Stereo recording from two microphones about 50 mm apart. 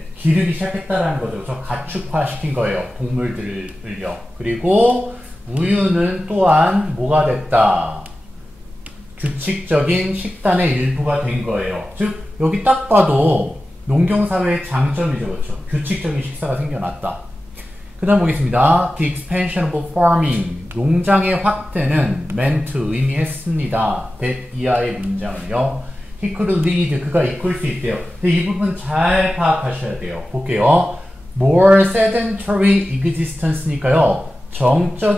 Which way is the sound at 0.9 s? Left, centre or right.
Centre.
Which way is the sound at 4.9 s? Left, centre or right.
Right.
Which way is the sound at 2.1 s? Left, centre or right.
Right.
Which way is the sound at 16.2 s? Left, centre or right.
Right.